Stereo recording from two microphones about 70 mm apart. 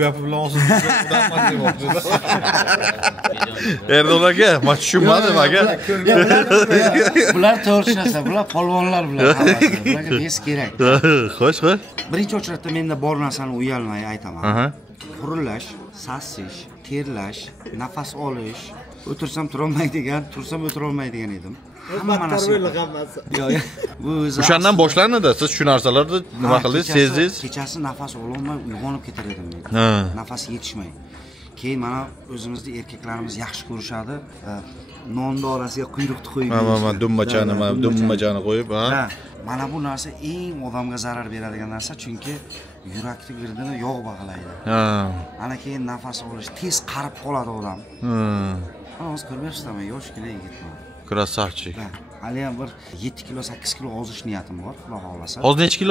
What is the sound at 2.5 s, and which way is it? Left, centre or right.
Snicker, right.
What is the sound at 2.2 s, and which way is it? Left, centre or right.
Speech, centre.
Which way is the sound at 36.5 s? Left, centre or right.
Centre.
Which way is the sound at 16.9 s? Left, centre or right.
Centre.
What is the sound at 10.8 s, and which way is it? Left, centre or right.
Speech, centre.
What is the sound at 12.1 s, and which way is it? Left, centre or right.
A man's voice, centre.